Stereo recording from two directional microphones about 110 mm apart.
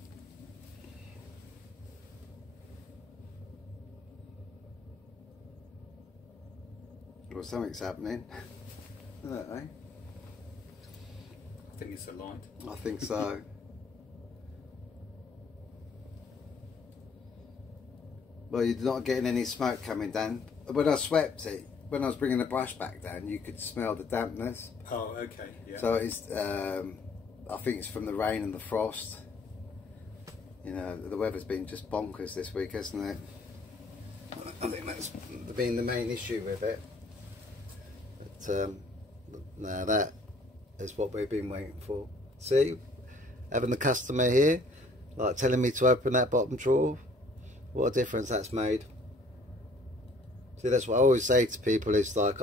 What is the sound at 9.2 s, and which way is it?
Speech, 25° left (ahead or behind).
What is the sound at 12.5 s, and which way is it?
Speech, 10° right (ahead or behind).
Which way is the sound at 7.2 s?
5° left (ahead or behind).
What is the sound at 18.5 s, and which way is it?
Speech, centre (ahead or behind).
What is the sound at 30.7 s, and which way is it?
Speech, 10° left (ahead or behind).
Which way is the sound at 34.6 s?
75° right (ahead or behind).